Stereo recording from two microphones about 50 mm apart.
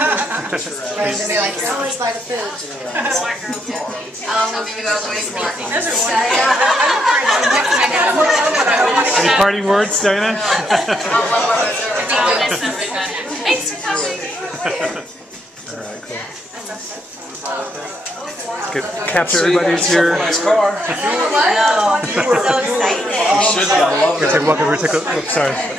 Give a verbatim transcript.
And then they're like, you're always by the food. How long will you go all the way for? Any parting words, Diana? Thanks for coming. All right, cool. Good. Capture everybody who's here. Nice car. No, I'm so excited. You should. I love it. We're going to take a look. Sorry.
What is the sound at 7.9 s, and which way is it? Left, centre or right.
Speech, right.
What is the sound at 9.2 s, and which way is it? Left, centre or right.
Speech, centre.